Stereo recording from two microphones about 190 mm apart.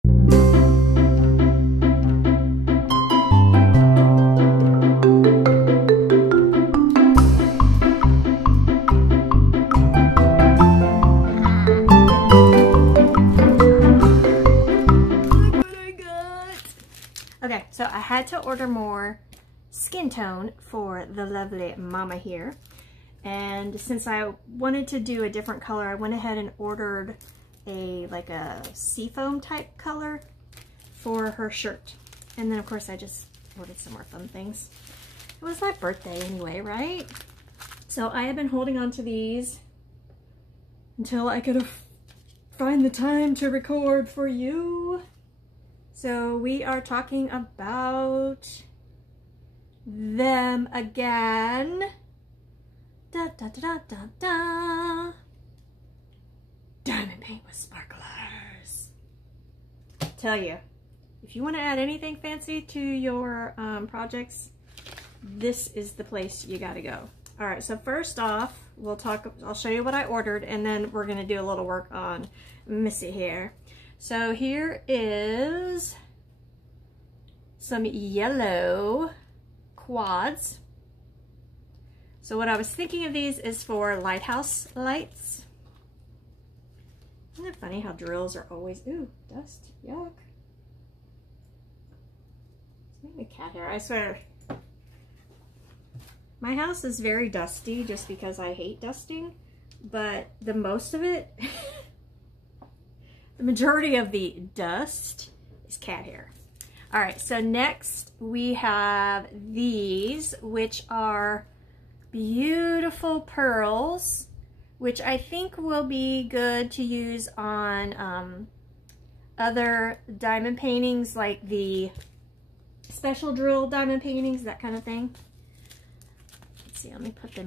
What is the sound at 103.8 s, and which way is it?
Speech, 10° left (ahead or behind).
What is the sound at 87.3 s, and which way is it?
Speech, centre (ahead or behind).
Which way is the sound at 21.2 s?
10° left (ahead or behind).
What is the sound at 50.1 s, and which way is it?
A woman's voice, 15° left (ahead or behind).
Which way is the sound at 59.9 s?
10° left (ahead or behind).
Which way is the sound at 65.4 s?
10° left (ahead or behind).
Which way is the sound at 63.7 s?
10° left (ahead or behind).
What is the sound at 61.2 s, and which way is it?
A woman's voice, 10° left (ahead or behind).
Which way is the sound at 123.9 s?
10° left (ahead or behind).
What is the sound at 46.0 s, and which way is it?
A woman's voice, 10° left (ahead or behind).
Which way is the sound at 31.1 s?
5° left (ahead or behind).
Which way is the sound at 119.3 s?
10° left (ahead or behind).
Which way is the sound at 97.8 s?
30° right (ahead or behind).